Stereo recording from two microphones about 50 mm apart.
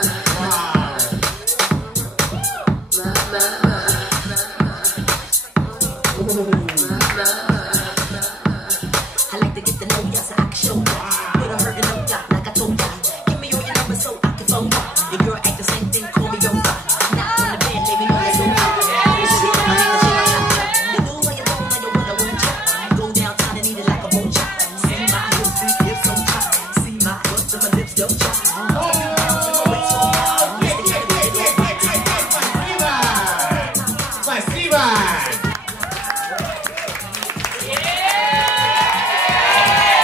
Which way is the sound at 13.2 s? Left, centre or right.
Centre.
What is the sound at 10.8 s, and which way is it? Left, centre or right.
Music, centre.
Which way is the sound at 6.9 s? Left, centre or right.
Centre.